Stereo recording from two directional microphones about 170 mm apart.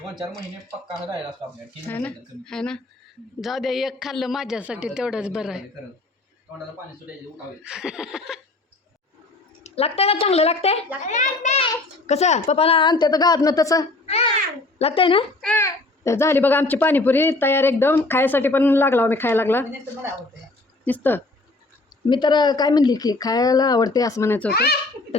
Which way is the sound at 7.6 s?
5° right (ahead or behind).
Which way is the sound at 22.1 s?
25° left (ahead or behind).